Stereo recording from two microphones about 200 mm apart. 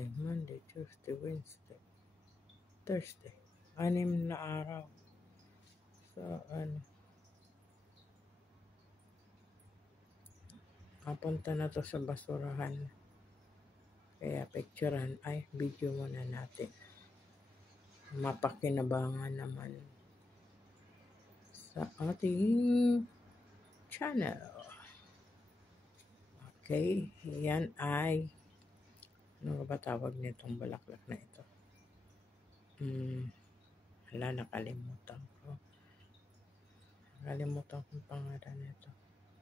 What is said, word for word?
Monday, Tuesday, Wednesday, Thursday. Anim na araw. So, ano, kapunta na to sa basurahan. Kaya picturean, ay, video muna natin. Mapakinabangan naman sa ating channel. Okay, yan ay, ano ba tawag nitong bulaklak na ito? Hmm, hala, nakalimutan ko. Nakalimutan kong pangalan nito.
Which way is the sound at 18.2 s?
10° left (ahead or behind).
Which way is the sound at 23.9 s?
10° left (ahead or behind).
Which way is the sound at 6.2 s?
15° left (ahead or behind).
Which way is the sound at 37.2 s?
10° left (ahead or behind).